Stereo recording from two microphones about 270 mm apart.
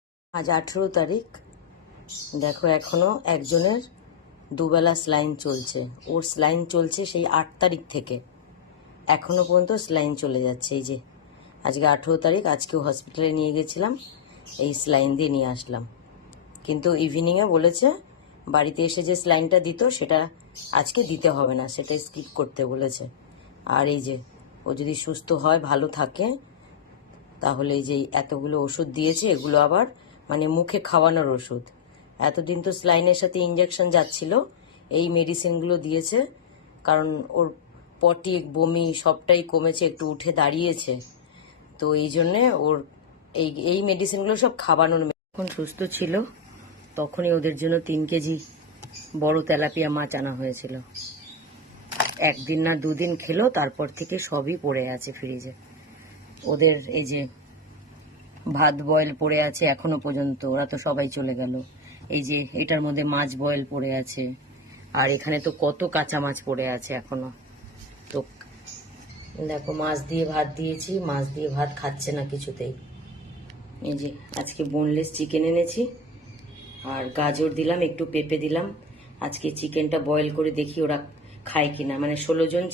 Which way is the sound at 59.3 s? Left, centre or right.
Centre.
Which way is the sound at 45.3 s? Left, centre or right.
Centre.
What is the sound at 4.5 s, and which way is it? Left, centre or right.
Speech, left.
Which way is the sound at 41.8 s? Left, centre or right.
Left.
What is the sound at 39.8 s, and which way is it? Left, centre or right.
Speech, left.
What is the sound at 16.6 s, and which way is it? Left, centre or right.
Speech, left.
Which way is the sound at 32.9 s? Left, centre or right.
Left.